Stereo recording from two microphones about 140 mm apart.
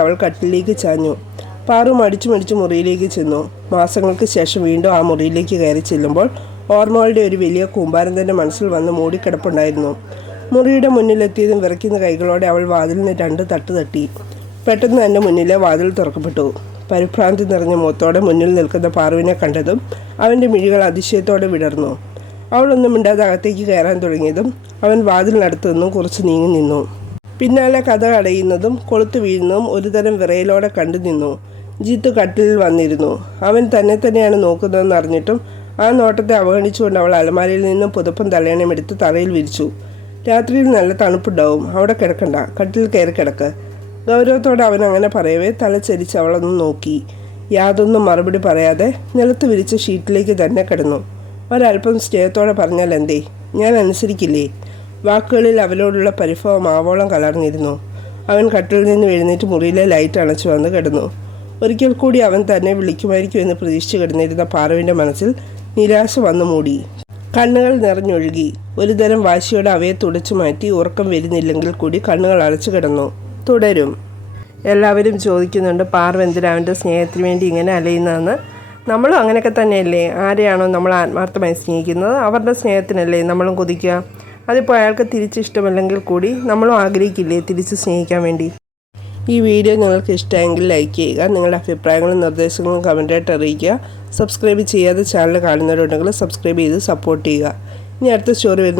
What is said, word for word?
അവൾ കട്ടിലേക്ക് ചാഞ്ഞു. പാറു മടിച്ചു മടിച്ചു മുറിയിലേക്ക് ചെന്നു. മാസങ്ങൾക്ക് ശേഷം വീണ്ടും ആ മുറിയിലേക്ക് കയറി ചെല്ലുമ്പോൾ ഓർമ്മകളുടെ ഒരു വലിയ കൂമ്പാരം തന്നെ മനസ്സിൽ വന്ന് മൂടിക്കിടപ്പുണ്ടായിരുന്നു. മുറിയുടെ മുന്നിലെത്തിയതും വിറയ്ക്കുന്ന കൈകളോടെ അവൾ വാതിലിന് രണ്ട് തട്ട് തട്ടി. പെട്ടെന്ന് തന്നെ മുന്നിലെ വാതിൽ തുറക്കപ്പെട്ടു. പരിഭ്രാന്തി നിറഞ്ഞ മുഖത്തോടെ മുന്നിൽ നിൽക്കുന്ന പാറുവിനെ കണ്ടതും അവൻ്റെ മിഴികൾ അതിശയത്തോടെ വിടർന്നു. അവളൊന്നും മിണ്ടാതെ അകത്തേക്ക് കയറാൻ തുടങ്ങിയതും അവൻ വാതിലിനടുത്തു നിന്നും കുറച്ച് നീങ്ങി നിന്നു. പിന്നാലെ കഥ അടയുന്നതും കൊളുത്തു വീഴുന്നതും ഒരുതരം വിറയലോടെ കണ്ടു നിന്നു. ജീത്തു കട്ടിലിൽ വന്നിരുന്നു. അവൻ തന്നെ തന്നെയാണ് നോക്കുന്നതെന്ന് അറിഞ്ഞിട്ടും ആ നോട്ടത്തെ അവഗണിച്ചുകൊണ്ട് അവൾ അലമാരയിൽ നിന്നും പുതപ്പും തലയണയും എടുത്ത് തറയിൽ വിരിച്ചു. രാത്രിയിൽ നല്ല തണുപ്പുണ്ടാവും, അവിടെ കിടക്കണ്ട, കട്ടിൽ കയറി കിടക്ക്. ഗൗരവത്തോടെ അവൻ അങ്ങനെ പറയവേ തലച്ചരിച്ച് അവളൊന്ന് നോക്കി. യാതൊന്നും മറുപടി പറയാതെ നിലത്ത് വിരിച്ച ഷീറ്റിലേക്ക് തന്നെ കിടന്നു. ഒരൽപ്പം സ്നേഹത്തോടെ പറഞ്ഞാൽ എന്തേ, ഞാൻ അനുസരിക്കില്ലേ? വാക്കുകളിൽ അവളോടുള്ള പരിഭവം ആവോളം കലർന്നിരുന്നു. അവൻ കട്ടിൽ നിന്ന് എഴുന്നേറ്റ് മുറിയിലെ ലൈറ്റ് അണച്ചു വന്ന് കിടന്നു. ഒരിക്കൽ കൂടി അവൻ തന്നെ വിളിക്കുമായിരിക്കും എന്ന് പ്രതീക്ഷിച്ച് കിടന്നിരുന്ന പാറുവിൻ്റെ മനസ്സിൽ നിരാശ വന്നു മൂടി. കണ്ണുകൾ നിറഞ്ഞൊഴുകി. ഒരുതരം വാശിയോടെ അവയെ തുടച്ചു മാറ്റി ഉറക്കം വരുന്നില്ലെങ്കിൽ കൂടി കണ്ണുകൾ അടച്ചു കിടന്നു. തുടരും. എല്ലാവരും ചോദിക്കുന്നുണ്ട് പാറു എന്തിനാ അവൻ്റെ സ്നേഹത്തിന് വേണ്ടി ഇങ്ങനെ അലയുന്നതെന്ന്. നമ്മളും അങ്ങനെയൊക്കെ തന്നെയല്ലേ? ആരെയാണോ നമ്മൾ ആത്മാർത്ഥമായി സ്നേഹിക്കുന്നത് അവരുടെ സ്നേഹത്തിനല്ലേ നമ്മളും കൊതിക്കുക. അതിപ്പോൾ അയാൾക്ക് തിരിച്ചിഷ്ടമല്ലെങ്കിൽ കൂടി നമ്മളും ആഗ്രഹിക്കില്ലേ തിരിച്ച് സ്നേഹിക്കാൻ വേണ്ടി? ഈ വീഡിയോ നിങ്ങൾക്ക് ഇഷ്ടമെങ്കിൽ ലൈക്ക് ചെയ്യുക. നിങ്ങളുടെ അഭിപ്രായങ്ങളും നിർദ്ദേശങ്ങളും കമൻറ്റായിട്ട് അറിയിക്കുക. സബ്സ്ക്രൈബ് ചെയ്യാതെ ചാനൽ കാണുന്നവരുണ്ടെങ്കിൽ സബ്സ്ക്രൈബ് ചെയ്ത് സപ്പോർട്ട് ചെയ്യുക. ഇനി അടുത്ത സ്റ്റോറി വരുന്ന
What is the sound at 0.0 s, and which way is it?
Speech, 45° left (ahead or behind).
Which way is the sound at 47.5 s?
40° left (ahead or behind).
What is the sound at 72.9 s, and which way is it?
Speech, 30° left (ahead or behind).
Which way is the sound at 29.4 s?
35° left (ahead or behind).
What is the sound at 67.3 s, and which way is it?
A man's voice, 50° left (ahead or behind).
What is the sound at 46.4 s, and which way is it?
Speech, 30° left (ahead or behind).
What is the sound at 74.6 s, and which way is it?
Speech, 10° left (ahead or behind).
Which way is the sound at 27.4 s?
50° left (ahead or behind).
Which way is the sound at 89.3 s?
35° left (ahead or behind).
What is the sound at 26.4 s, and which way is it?
Speech, 30° left (ahead or behind).